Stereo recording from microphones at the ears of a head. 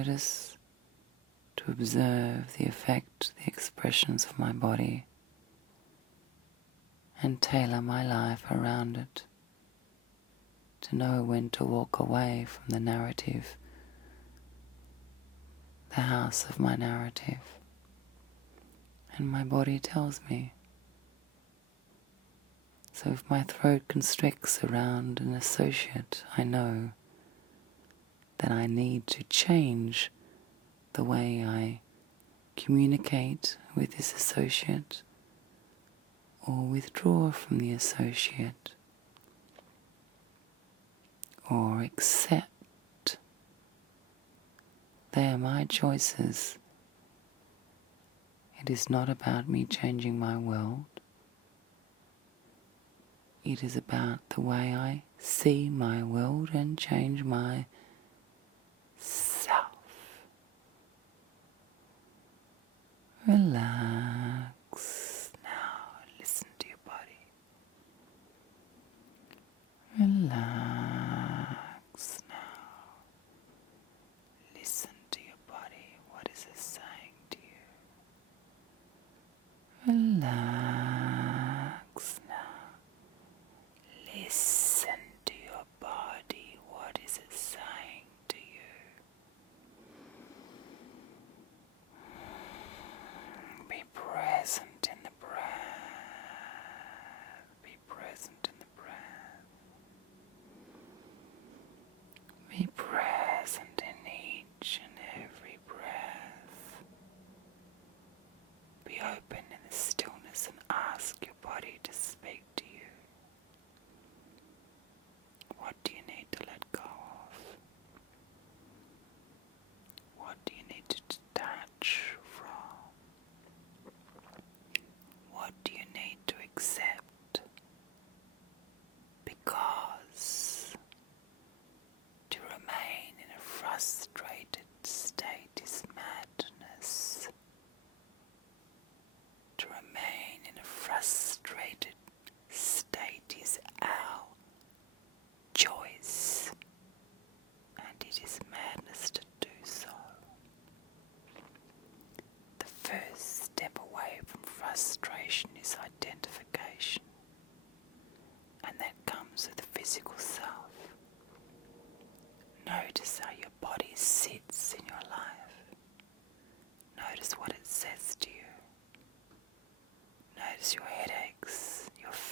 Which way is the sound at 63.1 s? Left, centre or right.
Right.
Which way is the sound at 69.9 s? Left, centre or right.
Left.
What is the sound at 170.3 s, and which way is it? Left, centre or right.
Whispering, right.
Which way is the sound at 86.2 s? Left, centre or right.
Right.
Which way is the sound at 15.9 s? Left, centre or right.
Left.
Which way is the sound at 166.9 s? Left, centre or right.
Right.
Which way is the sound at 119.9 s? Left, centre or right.
Left.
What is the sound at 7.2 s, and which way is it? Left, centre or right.
Speech, left.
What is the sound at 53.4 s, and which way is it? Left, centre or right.
Speech, right.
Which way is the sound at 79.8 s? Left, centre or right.
Right.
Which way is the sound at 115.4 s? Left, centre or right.
Right.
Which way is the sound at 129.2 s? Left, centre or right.
Right.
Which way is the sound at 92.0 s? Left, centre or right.
Left.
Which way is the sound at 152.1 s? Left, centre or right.
Left.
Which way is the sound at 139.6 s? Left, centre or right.
Right.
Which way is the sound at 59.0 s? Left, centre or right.
Right.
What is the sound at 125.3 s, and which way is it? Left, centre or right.
Whispering, right.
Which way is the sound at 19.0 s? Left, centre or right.
Right.